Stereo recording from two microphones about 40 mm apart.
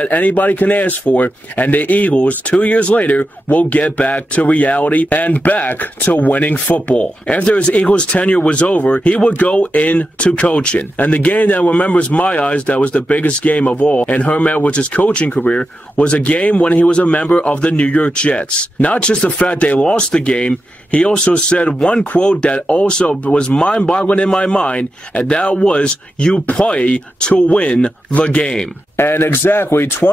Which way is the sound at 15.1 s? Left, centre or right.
Left.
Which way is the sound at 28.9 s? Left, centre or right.
Left.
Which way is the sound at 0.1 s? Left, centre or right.
Left.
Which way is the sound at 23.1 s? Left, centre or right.
Left.